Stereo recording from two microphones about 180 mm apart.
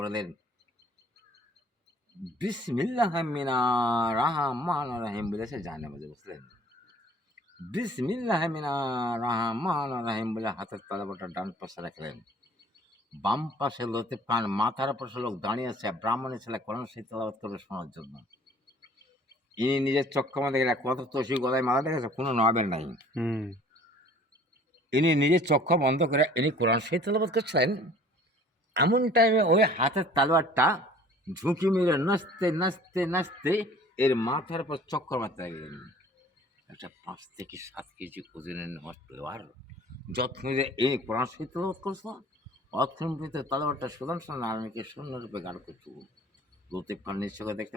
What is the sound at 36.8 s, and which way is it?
Speech, 20° right (ahead or behind).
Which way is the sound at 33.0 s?
10° right (ahead or behind).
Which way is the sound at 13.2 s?
25° right (ahead or behind).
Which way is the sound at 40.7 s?
25° right (ahead or behind).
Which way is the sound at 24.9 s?
75° right (ahead or behind).